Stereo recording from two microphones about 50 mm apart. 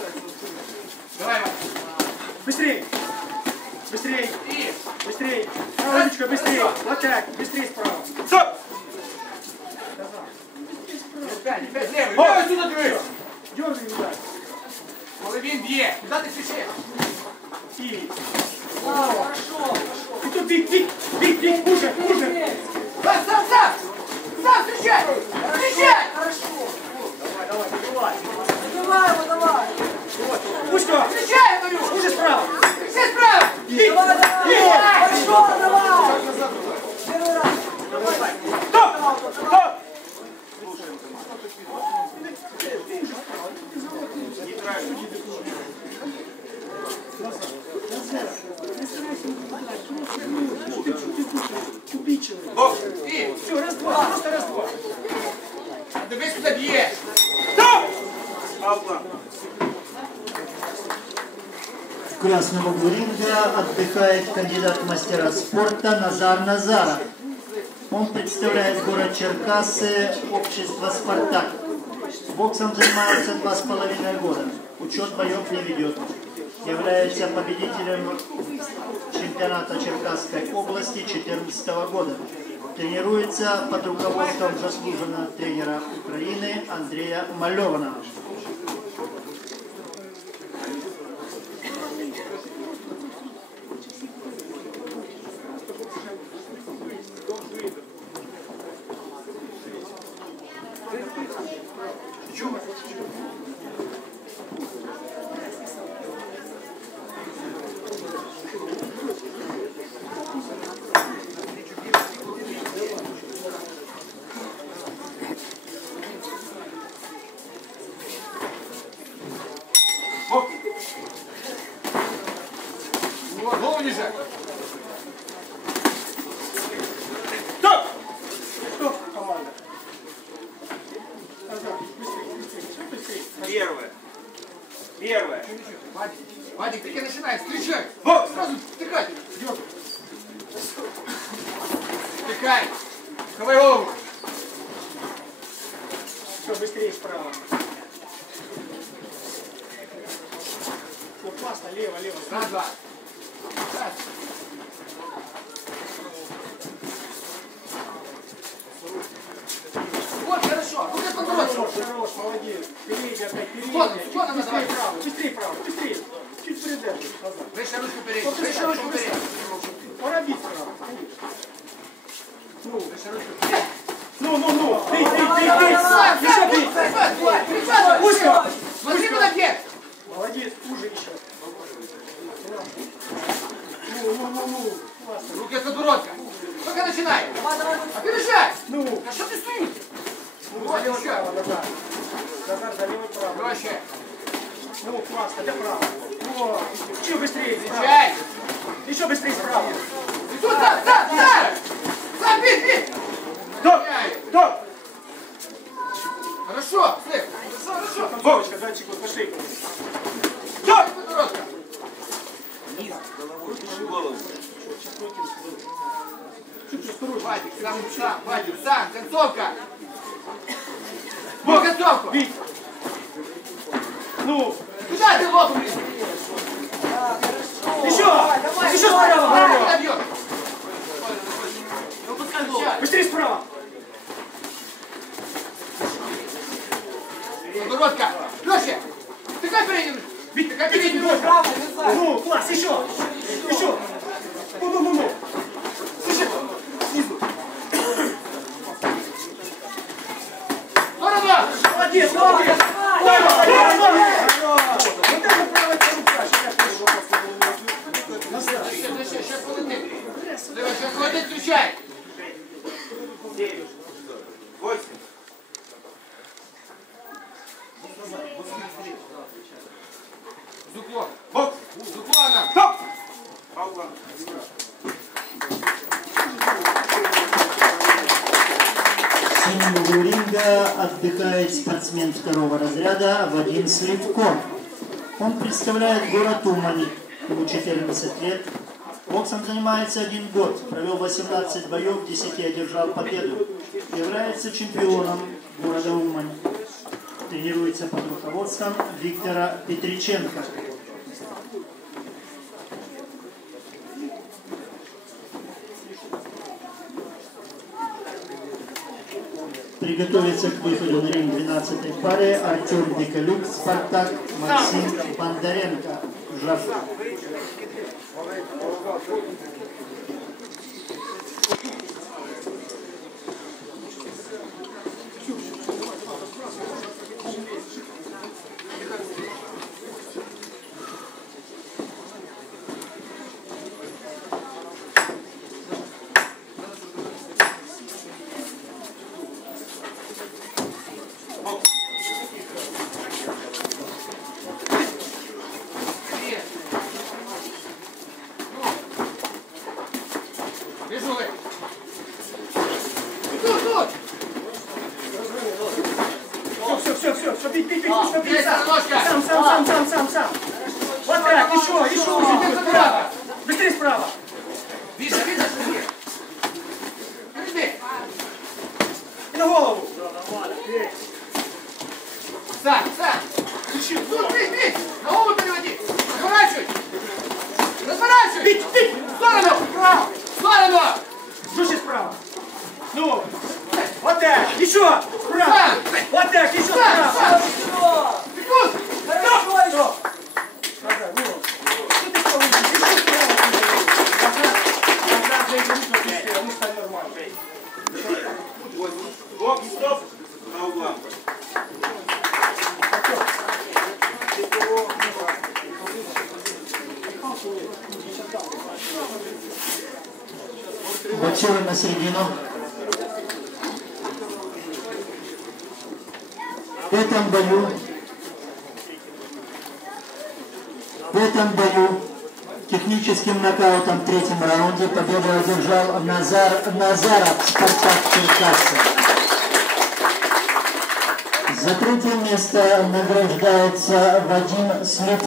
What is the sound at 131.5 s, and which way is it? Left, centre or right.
Music, left.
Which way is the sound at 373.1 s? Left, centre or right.
Left.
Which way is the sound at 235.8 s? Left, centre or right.
Left.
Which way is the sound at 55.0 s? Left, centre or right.
Left.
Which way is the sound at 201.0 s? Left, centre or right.
Left.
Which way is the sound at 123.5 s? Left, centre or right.
Left.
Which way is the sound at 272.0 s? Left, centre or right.
Left.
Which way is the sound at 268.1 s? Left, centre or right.
Left.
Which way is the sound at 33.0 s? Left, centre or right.
Left.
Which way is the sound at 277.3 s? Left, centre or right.
Left.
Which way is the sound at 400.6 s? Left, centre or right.
Left.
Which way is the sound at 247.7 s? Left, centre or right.
Left.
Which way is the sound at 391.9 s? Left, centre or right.
Left.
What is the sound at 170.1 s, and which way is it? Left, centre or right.
Speech, left.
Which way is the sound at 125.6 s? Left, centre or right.
Left.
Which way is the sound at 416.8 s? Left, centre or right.
Left.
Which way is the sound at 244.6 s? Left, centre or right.
Left.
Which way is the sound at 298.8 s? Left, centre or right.
Left.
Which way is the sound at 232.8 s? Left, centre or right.
Left.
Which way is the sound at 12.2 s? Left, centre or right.
Left.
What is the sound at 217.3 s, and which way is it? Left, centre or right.
Speech, left.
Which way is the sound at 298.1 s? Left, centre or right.
Left.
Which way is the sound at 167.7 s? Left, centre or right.
Left.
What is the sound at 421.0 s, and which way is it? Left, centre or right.
A man's voice, left.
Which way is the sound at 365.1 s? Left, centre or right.
Left.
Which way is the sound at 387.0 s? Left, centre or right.
Left.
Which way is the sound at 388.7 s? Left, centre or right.
Left.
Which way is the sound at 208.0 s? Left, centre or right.
Left.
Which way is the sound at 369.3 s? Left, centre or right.
Left.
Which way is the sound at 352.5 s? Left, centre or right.
Left.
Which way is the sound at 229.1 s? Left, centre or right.
Left.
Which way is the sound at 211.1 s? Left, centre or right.
Left.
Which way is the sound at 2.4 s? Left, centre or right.
Left.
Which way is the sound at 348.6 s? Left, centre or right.
Left.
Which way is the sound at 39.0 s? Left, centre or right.
Left.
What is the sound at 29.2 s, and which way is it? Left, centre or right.
Chatter, left.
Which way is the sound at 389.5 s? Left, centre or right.
Left.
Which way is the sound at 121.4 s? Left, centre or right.
Left.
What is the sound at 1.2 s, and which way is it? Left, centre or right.
Livestock, left.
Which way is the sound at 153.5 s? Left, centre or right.
Left.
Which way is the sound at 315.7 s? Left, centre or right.
Left.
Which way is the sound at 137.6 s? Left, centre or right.
Left.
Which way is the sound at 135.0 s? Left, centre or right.
Left.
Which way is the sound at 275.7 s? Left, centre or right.
Left.